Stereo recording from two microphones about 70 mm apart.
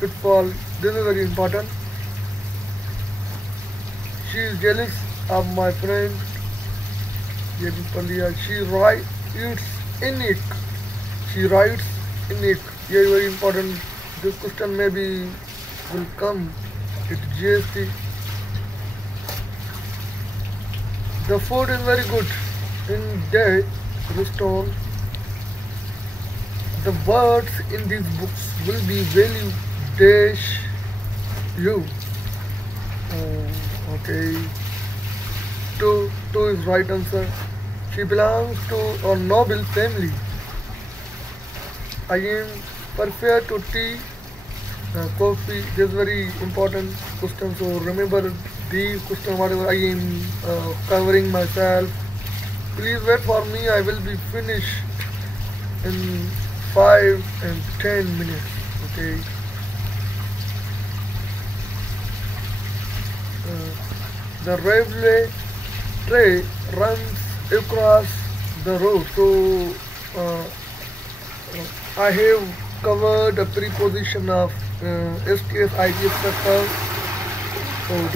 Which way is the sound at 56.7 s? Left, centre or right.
Centre.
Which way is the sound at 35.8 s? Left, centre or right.
Centre.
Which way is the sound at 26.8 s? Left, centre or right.
Centre.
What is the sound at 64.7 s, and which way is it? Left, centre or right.
Speech, centre.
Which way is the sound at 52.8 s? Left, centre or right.
Centre.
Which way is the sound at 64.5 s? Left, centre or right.
Centre.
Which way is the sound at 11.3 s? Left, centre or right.
Left.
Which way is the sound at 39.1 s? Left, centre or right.
Left.